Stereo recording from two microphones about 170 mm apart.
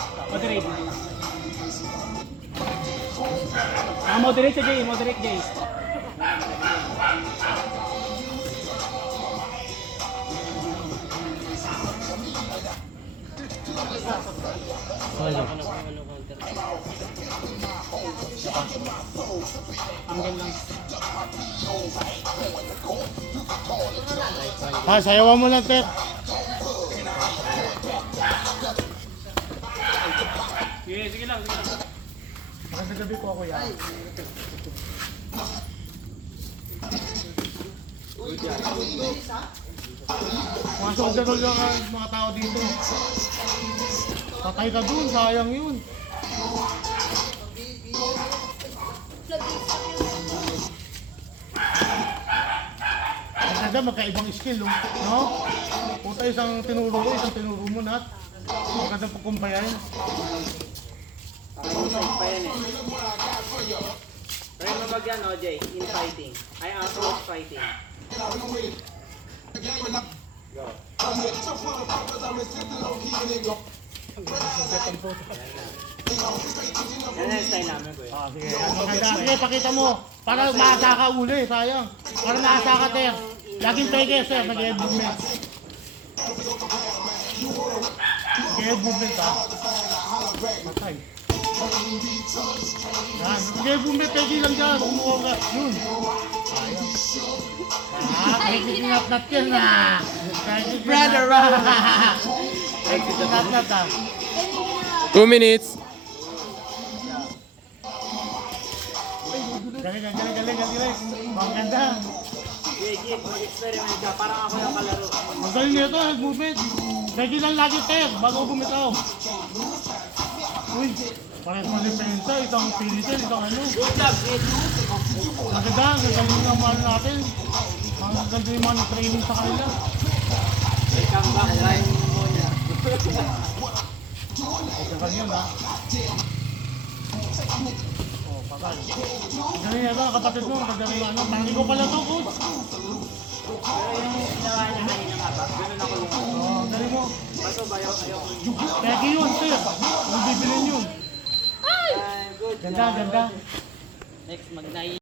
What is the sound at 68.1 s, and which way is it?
Speech, 15° right (ahead or behind).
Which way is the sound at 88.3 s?
35° left (ahead or behind).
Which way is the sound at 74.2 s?
10° left (ahead or behind).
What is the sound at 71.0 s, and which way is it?
Music, 5° left (ahead or behind).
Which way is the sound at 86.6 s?
15° left (ahead or behind).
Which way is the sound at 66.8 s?
20° right (ahead or behind).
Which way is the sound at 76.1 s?
20° left (ahead or behind).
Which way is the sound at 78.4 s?
15° left (ahead or behind).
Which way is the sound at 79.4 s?
45° right (ahead or behind).